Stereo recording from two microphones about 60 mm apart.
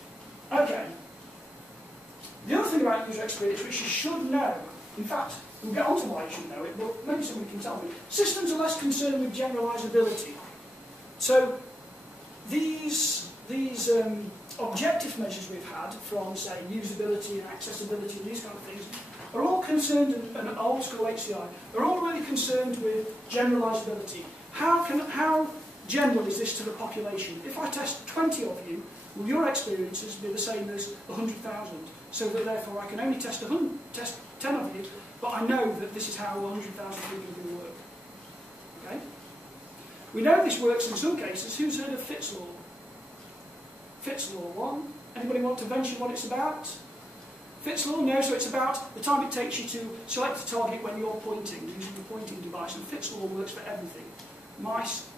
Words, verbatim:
Okay. The other thing about user experience which you should know, in fact, we'll get on to why you should know it, but maybe somebody can tell me. Systems are less concerned with generalisability. So these, these um, objective measures we've had from, say, usability and accessibility and these kind of things are all concerned, and old school H C I, are all really concerned with generalisability. How, can, how general is this to the population? If I test twenty of you, will your experiences be the same as one hundred thousand? So that therefore I can only test, test ten of you, but I know that this is how one hundred thousand people are going to work. Okay? We know this works in some cases. Who's heard of Fitts law? Fitts law one. Anybody want to venture what it's about? Fitts law? No, so it's about the time it takes you to select a target when you're pointing, using the pointing device. And Fitts law works for everything. Mice,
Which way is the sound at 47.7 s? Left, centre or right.
Centre.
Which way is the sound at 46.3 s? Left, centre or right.
Centre.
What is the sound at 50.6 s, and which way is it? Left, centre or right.
Speech, centre.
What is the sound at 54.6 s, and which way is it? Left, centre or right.
Speech, centre.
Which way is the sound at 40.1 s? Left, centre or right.
Centre.